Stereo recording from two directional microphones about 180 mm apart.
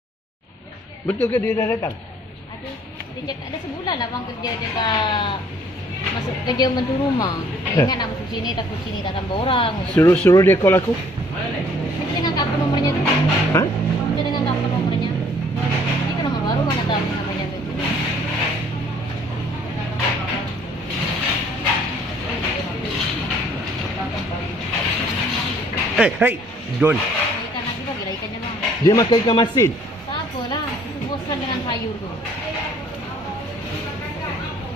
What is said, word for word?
Betul ke dia dah datang? Ada. Dia cakap ada sebulan abang kerja dekat masuk kerja mentu rumah. Ingat nak masuk sini takut sini tak tambah orang. Suruh-suruh dia call aku. Kita dengan apa nomornya tu? Ha? Kita dengan apa nomornya? Ini kan nomor baru mana tahu namanya tu. Hey, hey, Don. Ikan lagi bagi lah ikannya bang. Dia makan ikan masin. Tak apalah, itu bosan dengan sayur tu.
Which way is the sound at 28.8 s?
20° left (ahead or behind).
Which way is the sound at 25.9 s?
5° right (ahead or behind).